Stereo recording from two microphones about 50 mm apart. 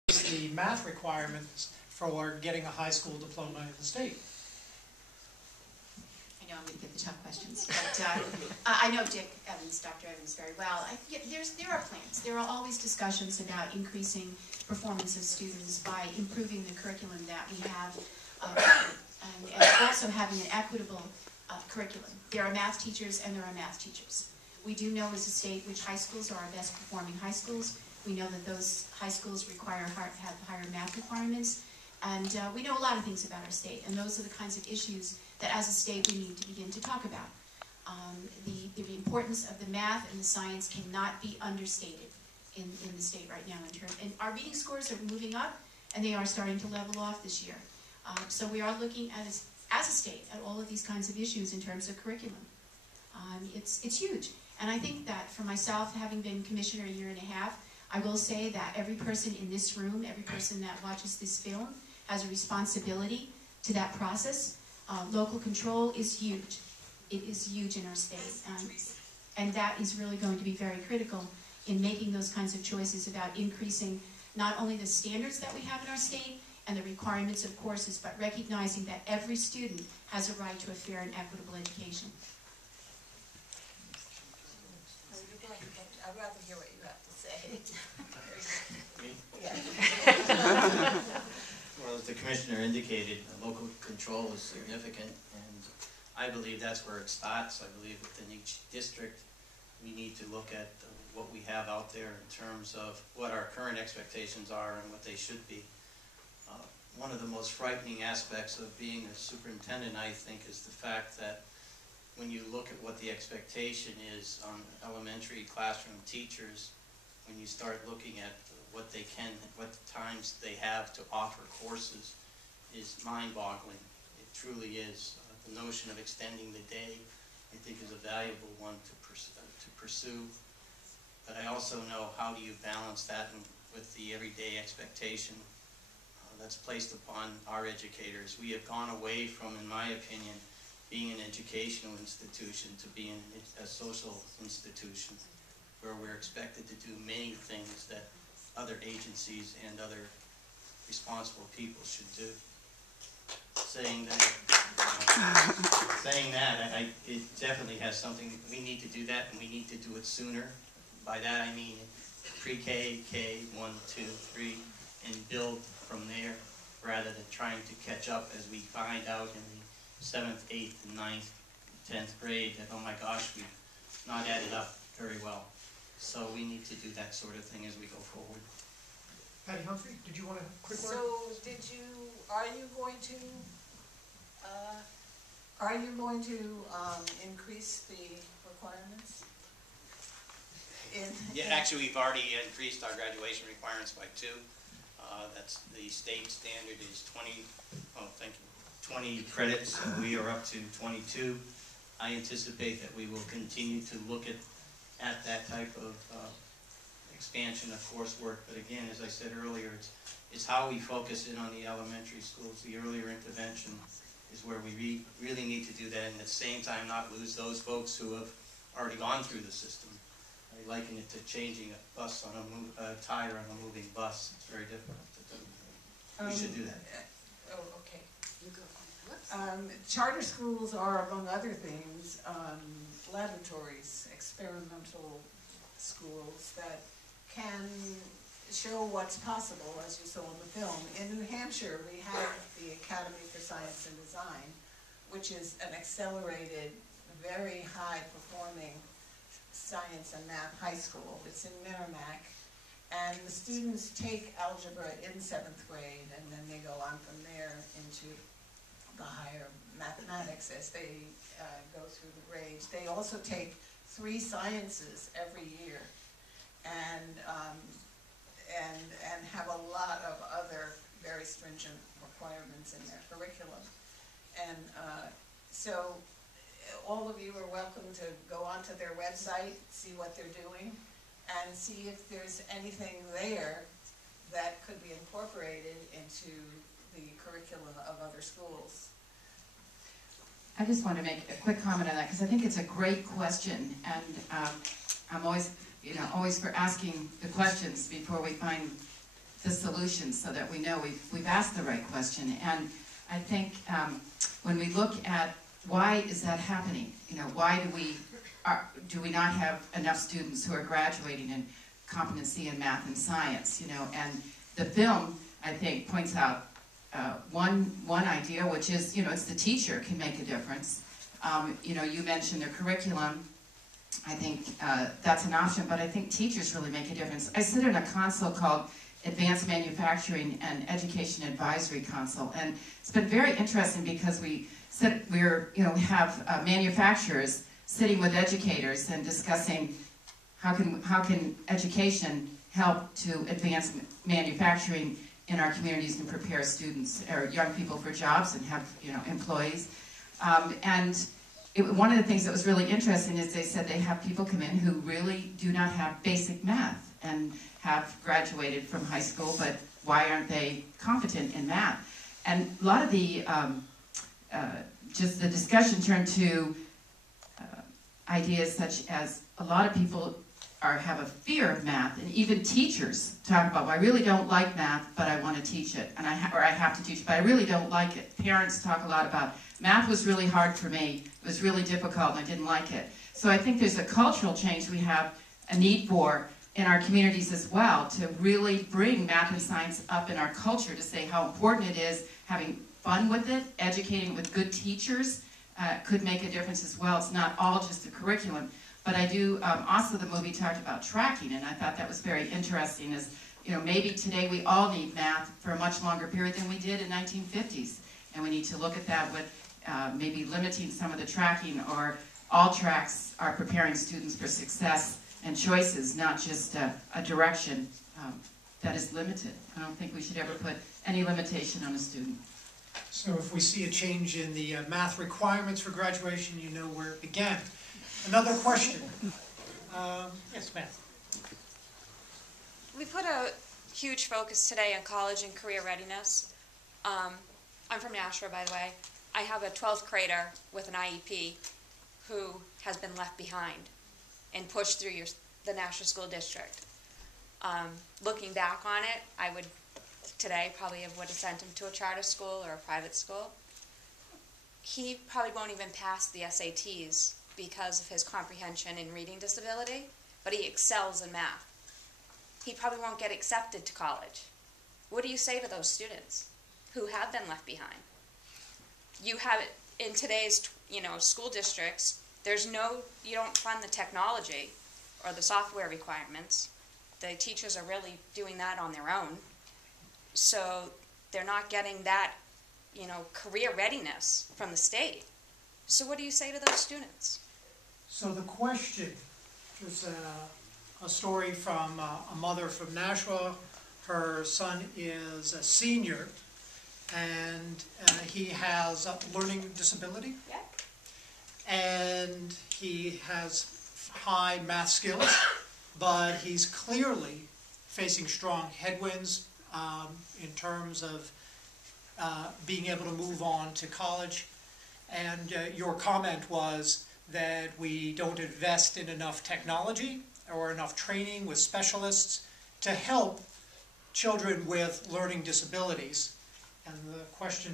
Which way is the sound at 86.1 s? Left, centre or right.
Centre.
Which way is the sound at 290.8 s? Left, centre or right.
Centre.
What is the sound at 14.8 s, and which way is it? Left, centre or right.
A woman's voice, left.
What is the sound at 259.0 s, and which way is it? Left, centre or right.
A woman's voice, centre.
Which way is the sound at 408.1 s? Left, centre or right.
Centre.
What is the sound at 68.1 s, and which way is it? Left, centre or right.
A woman's voice, centre.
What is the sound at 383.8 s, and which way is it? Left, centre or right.
A woman's voice, centre.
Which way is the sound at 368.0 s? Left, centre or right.
Centre.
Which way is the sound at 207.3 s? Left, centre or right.
Centre.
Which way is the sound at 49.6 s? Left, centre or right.
Centre.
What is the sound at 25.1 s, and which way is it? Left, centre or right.
A woman's voice, centre.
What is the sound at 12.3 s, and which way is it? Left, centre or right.
A woman's voice, centre.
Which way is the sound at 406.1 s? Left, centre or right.
Left.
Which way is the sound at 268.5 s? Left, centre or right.
Centre.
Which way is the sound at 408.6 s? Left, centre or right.
Centre.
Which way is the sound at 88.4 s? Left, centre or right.
Centre.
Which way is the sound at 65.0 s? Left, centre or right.
Centre.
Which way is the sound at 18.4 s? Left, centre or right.
Centre.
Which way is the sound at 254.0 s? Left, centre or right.
Centre.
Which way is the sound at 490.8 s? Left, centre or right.
Right.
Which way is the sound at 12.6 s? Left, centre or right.
Centre.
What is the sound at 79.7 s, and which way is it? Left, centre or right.
A woman's voice, centre.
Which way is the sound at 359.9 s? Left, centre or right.
Centre.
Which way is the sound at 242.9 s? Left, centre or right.
Centre.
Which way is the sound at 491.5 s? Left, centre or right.
Centre.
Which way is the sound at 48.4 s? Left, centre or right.
Centre.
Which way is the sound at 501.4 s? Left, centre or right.
Centre.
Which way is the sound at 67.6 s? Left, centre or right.
Centre.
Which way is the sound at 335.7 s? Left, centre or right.
Centre.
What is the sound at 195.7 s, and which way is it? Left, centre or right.
Speech, centre.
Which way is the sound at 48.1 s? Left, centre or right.
Centre.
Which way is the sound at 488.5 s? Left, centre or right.
Right.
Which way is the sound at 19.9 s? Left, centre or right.
Centre.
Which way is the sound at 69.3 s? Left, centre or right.
Centre.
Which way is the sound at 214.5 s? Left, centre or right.
Centre.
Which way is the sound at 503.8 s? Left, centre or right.
Centre.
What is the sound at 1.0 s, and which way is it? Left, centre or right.
Speech, centre.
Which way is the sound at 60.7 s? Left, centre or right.
Centre.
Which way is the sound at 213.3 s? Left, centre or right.
Centre.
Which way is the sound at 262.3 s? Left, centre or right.
Centre.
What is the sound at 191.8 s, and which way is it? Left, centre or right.
Speech, centre.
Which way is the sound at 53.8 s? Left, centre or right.
Centre.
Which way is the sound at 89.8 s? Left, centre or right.
Centre.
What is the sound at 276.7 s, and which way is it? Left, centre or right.
A man's voice, centre.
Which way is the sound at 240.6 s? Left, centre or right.
Left.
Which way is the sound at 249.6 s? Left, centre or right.
Centre.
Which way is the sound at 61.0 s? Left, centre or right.
Centre.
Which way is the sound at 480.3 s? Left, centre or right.
Centre.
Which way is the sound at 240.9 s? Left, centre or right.
Centre.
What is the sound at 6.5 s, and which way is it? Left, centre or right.
Speech, centre.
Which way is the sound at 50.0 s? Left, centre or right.
Centre.